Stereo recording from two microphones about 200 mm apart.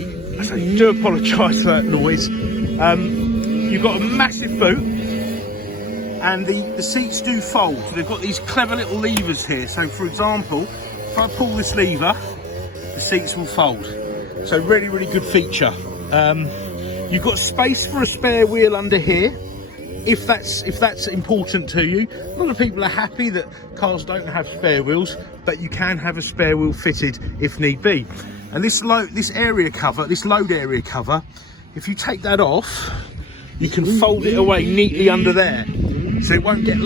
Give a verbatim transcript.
So I do apologise for that noise. Um, you've got a massive boot, and the, the seats do fold. They've got these clever little levers here. So for example, if I pull this lever, the seats will fold. So really, really good feature. Um, you've got space for a spare wheel under here, if that's if that's important to you. A lot of people are happy that cars don't have spare wheels, but you can have a spare wheel fitted if need be. And this load, this area cover, this load area cover, if you take that off, you can fold it away neatly under there, so it won't get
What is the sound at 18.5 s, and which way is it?
A man's voice, 15° left (ahead or behind).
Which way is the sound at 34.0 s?
20° left (ahead or behind).